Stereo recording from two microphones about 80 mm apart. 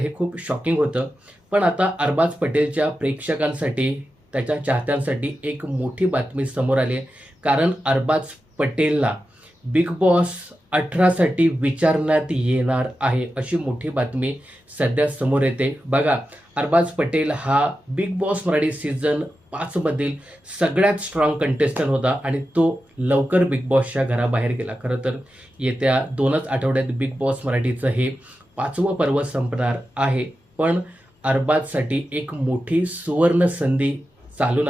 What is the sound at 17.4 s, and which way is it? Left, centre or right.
Speech, centre.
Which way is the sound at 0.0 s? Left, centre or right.
Centre.